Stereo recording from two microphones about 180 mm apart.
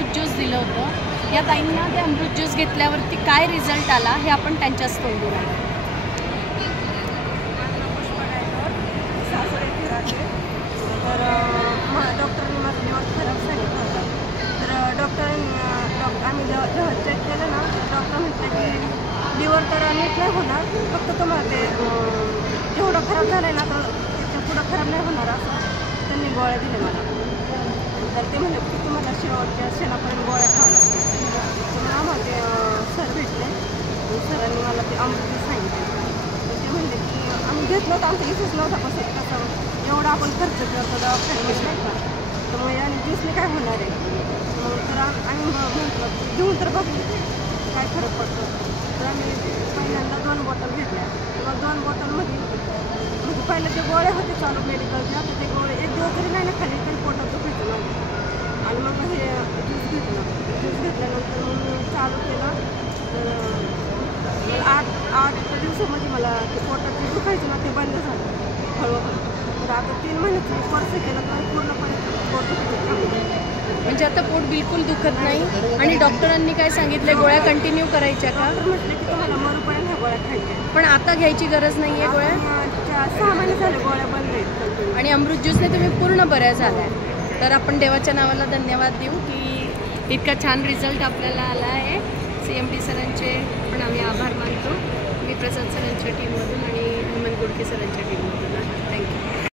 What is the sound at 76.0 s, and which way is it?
A woman's voice, 55° left (ahead or behind).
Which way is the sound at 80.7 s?
50° left (ahead or behind).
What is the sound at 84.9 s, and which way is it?
Speech, 50° left (ahead or behind).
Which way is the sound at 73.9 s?
50° left (ahead or behind).